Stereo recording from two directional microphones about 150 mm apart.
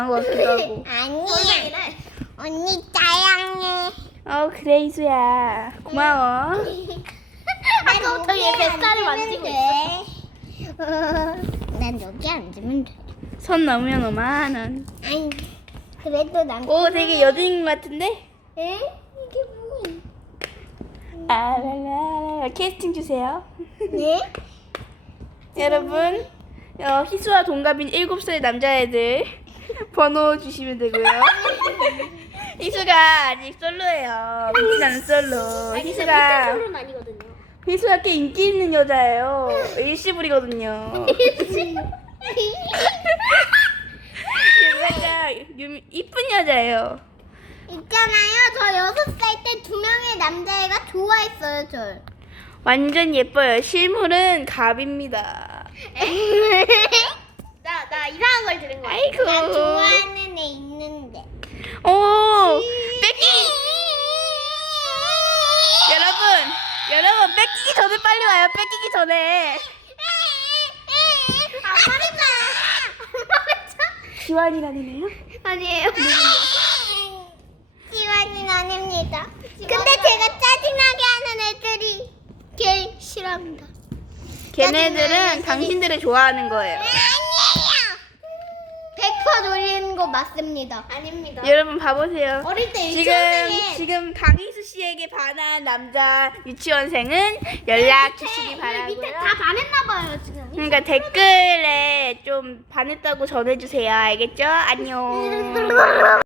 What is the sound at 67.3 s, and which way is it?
A woman's voice, 70° right (ahead or behind).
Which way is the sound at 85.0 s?
10° left (ahead or behind).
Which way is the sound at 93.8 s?
20° right (ahead or behind).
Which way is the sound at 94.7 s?
50° right (ahead or behind).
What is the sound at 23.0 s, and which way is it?
A woman's voice, centre (ahead or behind).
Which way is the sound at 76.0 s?
25° left (ahead or behind).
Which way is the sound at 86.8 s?
15° left (ahead or behind).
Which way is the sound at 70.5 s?
35° left (ahead or behind).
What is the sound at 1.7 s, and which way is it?
A child's voice, 15° left (ahead or behind).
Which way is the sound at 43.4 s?
5° left (ahead or behind).